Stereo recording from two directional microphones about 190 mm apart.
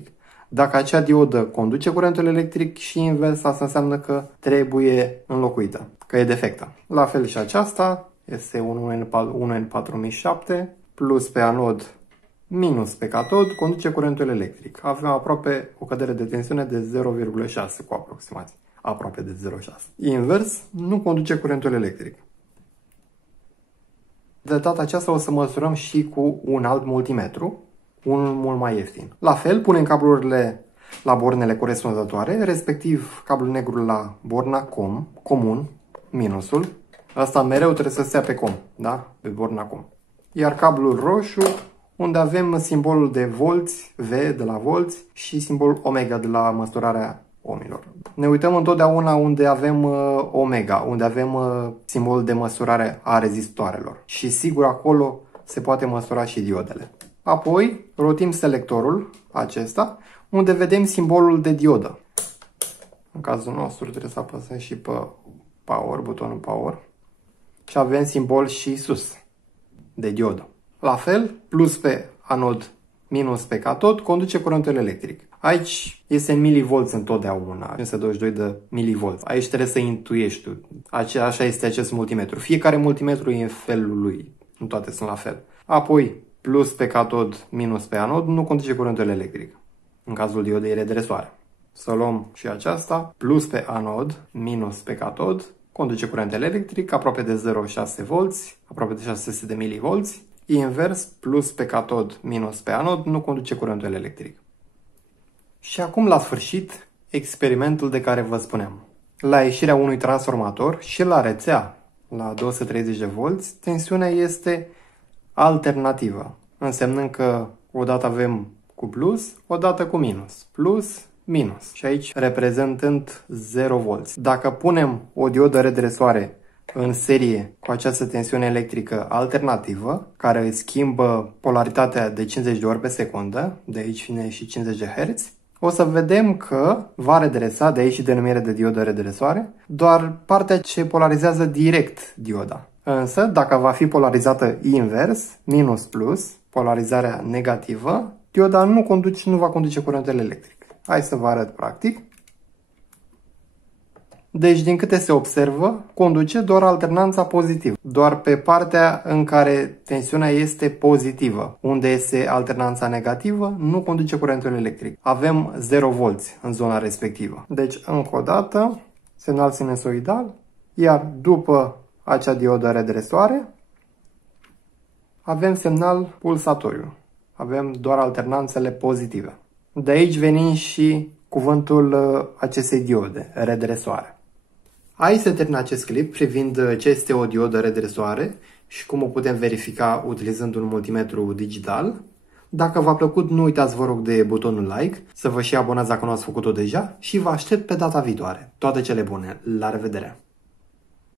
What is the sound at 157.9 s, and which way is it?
Speech, 10° left (ahead or behind).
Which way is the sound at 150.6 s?
15° right (ahead or behind).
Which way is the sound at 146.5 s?
Centre (ahead or behind).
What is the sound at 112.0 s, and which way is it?
Speech, 5° left (ahead or behind).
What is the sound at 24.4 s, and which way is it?
Speech, 5° left (ahead or behind).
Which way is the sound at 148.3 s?
15° right (ahead or behind).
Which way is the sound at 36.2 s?
Centre (ahead or behind).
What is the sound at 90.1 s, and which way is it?
Speech, 10° left (ahead or behind).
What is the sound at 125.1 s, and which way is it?
Speech, 15° right (ahead or behind).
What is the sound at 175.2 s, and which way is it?
Speech, 5° right (ahead or behind).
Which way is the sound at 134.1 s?
Centre (ahead or behind).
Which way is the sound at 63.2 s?
Centre (ahead or behind).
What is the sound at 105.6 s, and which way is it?
Speech, 10° left (ahead or behind).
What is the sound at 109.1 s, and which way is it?
Speech, 10° right (ahead or behind).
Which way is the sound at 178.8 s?
5° right (ahead or behind).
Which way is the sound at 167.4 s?
15° right (ahead or behind).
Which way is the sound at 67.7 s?
Centre (ahead or behind).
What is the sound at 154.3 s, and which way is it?
Speech, centre (ahead or behind).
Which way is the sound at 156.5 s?
Centre (ahead or behind).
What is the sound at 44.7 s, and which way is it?
Speech, 5° left (ahead or behind).